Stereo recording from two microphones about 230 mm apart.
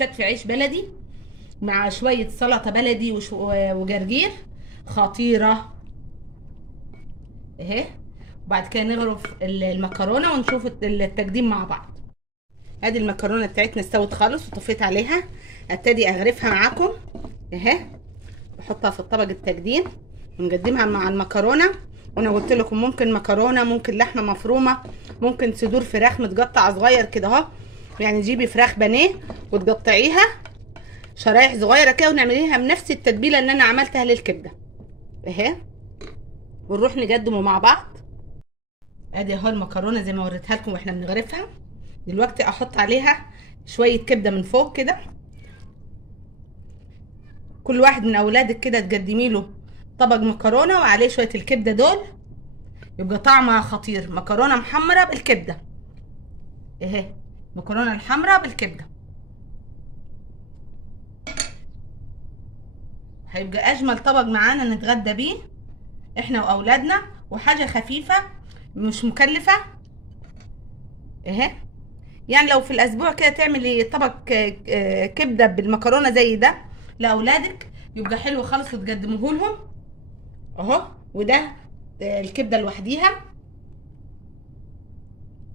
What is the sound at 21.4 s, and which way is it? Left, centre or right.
A woman's voice, right.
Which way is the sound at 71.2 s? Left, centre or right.
Right.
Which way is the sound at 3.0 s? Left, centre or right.
Right.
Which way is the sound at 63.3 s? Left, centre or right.
Right.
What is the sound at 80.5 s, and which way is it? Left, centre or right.
A woman's voice, right.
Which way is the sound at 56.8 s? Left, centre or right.
Right.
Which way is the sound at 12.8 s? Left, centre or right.
Right.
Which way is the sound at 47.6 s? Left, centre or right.
Right.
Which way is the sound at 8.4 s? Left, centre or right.
Right.